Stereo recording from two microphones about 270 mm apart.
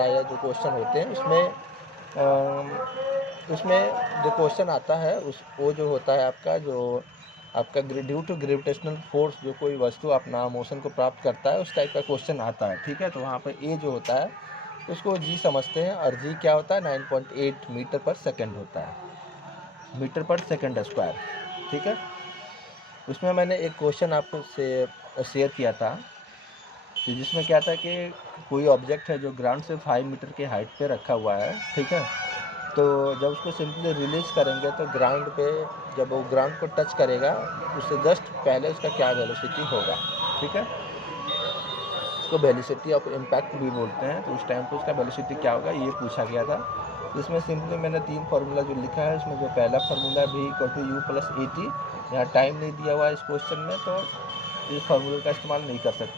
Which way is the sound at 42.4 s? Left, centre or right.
Centre.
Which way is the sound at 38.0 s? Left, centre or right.
Centre.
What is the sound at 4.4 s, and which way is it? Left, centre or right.
A man's voice, centre.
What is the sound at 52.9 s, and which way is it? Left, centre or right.
Speech, centre.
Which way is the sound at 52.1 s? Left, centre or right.
Left.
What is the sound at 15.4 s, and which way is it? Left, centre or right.
A man's voice, centre.